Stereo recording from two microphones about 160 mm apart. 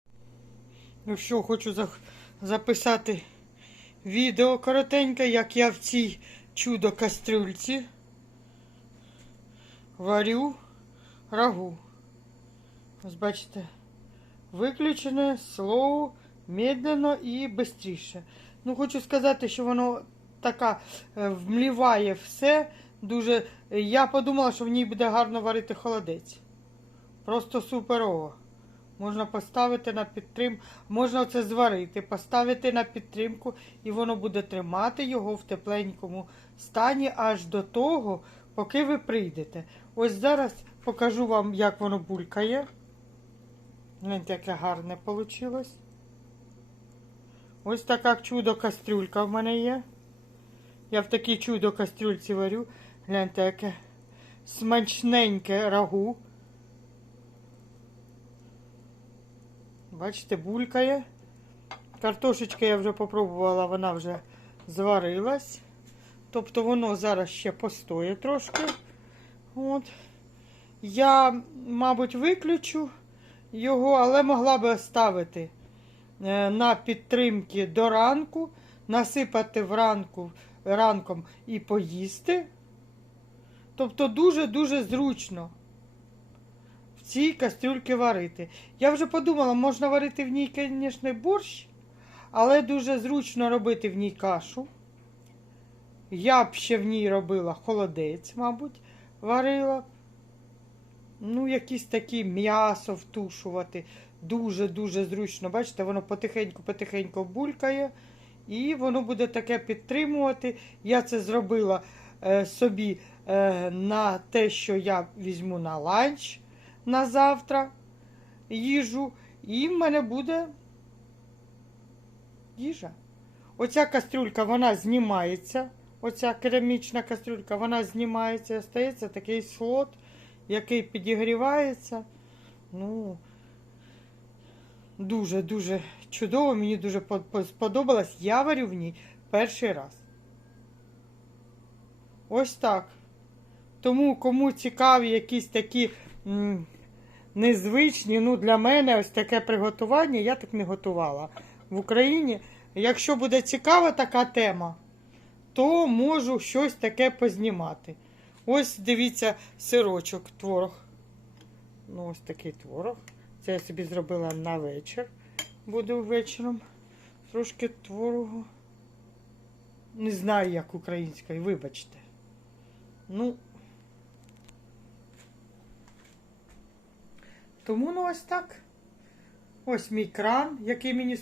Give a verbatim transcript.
Ну що, хочу за... записати відео коротеньке, як я в цій чудо-кастрюльці варю рагу. Ось бачите, виключене, slow, медленно і швидше. Ну, хочу сказати, що воно така вмліває все. Дуже... Я подумала, що в ній буде гарно варити холодець. Просто суперово. Можна поставити на підтримку, можна це зварити, поставити на підтримку, і воно буде тримати його в тепленькому стані аж до того, поки ви прийдете. Ось зараз покажу вам, як воно булькає. Гляньте, яке гарне вийшло. Ось така чудо-кастрюлька в мене є. Я в такій чудо-кастрюльці варю. Гляньте, яке смачненьке рагу. Бачите, булькає. Картошечка я вже попробувала, вона вже зварилась. Тобто воно зараз ще постоє трошки. От. Я, мабуть, виключу його, але могла би оставити на підтримки до ранку, насипати вранку, ранком і поїсти. Тобто дуже-дуже зручно в цій кастрюльці варити. Я вже подумала, можна варити в ній, звісно, борщ, але дуже зручно робити в ній кашу. Я б ще в ній робила холодець, мабуть, варила. Ну, якісь такі м'ясо втушувати. Дуже-дуже зручно. Бачите, воно потихеньку-потихеньку булькає. І воно буде таке підтримувати. Я це зробила е, собі е, на те, що я візьму на ланч, на завтра їжу. І в мене буде їжа. Оця кастрюлька, вона знімається. Оця керамічна кастрюлька, вона знімається. Остається такий слот, який підігрівається. Ну, дуже-дуже чудово, мені дуже сподобалось. Я варю в ній перший раз. Ось так. Тому, кому цікаві якісь такі м, незвичні, ну, для мене ось таке приготування, я так не готувала в Україні. Якщо буде цікава така тема, то можу щось таке познімати. Ось, дивіться, сирочок, творог. Ну, ось такий творог. Це я собі зробила на вечір. Буду вечором. Трошки творогу. Не знаю, як українською, вибачте. Ну. Тому, ну, ось так. Ось мій кран, який мені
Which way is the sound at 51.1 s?
10° right (ahead or behind).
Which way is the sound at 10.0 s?
5° right (ahead or behind).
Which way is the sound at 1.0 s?
10° right (ahead or behind).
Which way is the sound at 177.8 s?
5° left (ahead or behind).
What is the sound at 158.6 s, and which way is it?
A woman's voice, 5° right (ahead or behind).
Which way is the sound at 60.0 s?
60° right (ahead or behind).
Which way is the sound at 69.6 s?
5° right (ahead or behind).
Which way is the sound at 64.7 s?
10° right (ahead or behind).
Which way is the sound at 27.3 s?
Centre (ahead or behind).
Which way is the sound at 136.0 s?
5° right (ahead or behind).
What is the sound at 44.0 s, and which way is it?
Speech, 15° right (ahead or behind).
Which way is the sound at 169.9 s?
5° right (ahead or behind).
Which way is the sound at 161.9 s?
10° right (ahead or behind).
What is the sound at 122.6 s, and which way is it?
Speech, centre (ahead or behind).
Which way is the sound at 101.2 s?
5° right (ahead or behind).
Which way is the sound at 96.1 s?
5° right (ahead or behind).